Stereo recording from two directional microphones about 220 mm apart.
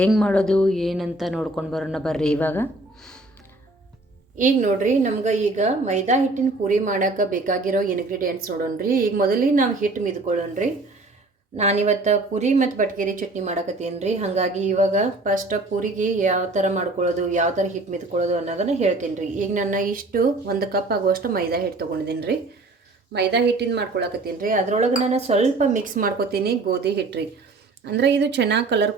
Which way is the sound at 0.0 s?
5° left (ahead or behind).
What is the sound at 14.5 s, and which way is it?
A woman's voice, 35° right (ahead or behind).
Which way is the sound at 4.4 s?
35° right (ahead or behind).